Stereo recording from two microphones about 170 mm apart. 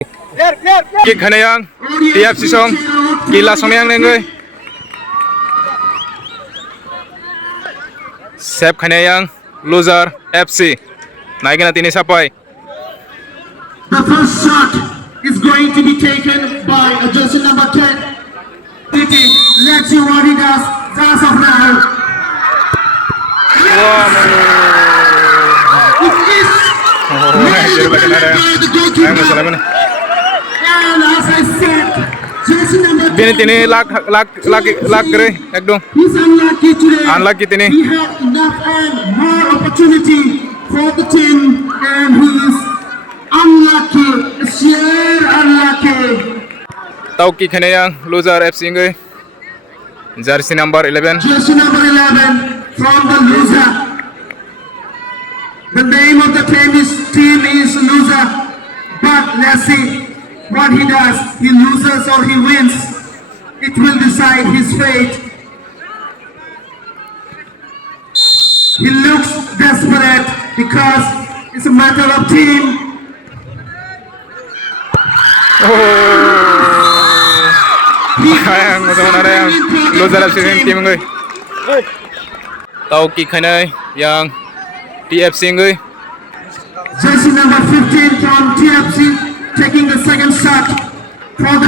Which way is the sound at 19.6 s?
55° left (ahead or behind).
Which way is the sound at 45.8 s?
60° left (ahead or behind).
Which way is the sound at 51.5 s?
55° left (ahead or behind).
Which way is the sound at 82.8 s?
5° right (ahead or behind).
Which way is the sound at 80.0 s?
5° right (ahead or behind).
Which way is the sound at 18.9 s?
45° left (ahead or behind).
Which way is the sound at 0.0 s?
40° left (ahead or behind).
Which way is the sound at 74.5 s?
40° left (ahead or behind).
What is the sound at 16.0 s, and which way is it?
Music, 30° left (ahead or behind).